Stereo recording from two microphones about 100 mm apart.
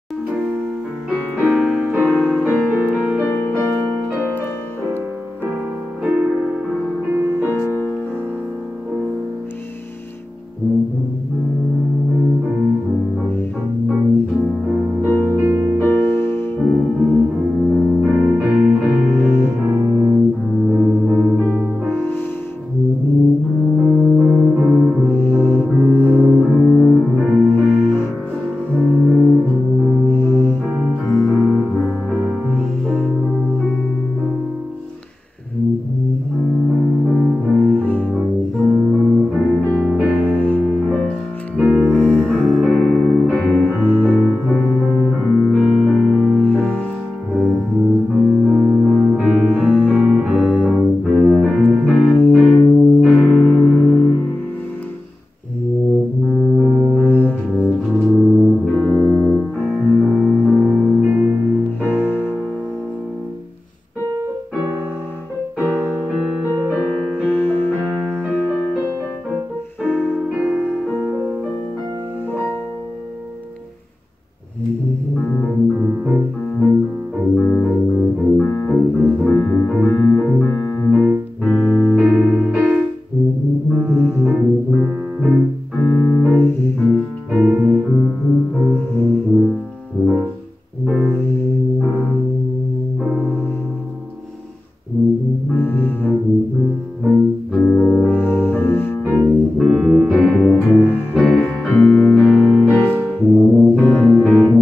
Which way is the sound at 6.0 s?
15° right (ahead or behind).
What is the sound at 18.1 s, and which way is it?
Music, 5° right (ahead or behind).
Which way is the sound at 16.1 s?
20° left (ahead or behind).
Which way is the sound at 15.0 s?
20° right (ahead or behind).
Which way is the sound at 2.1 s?
10° right (ahead or behind).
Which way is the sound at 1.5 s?
5° right (ahead or behind).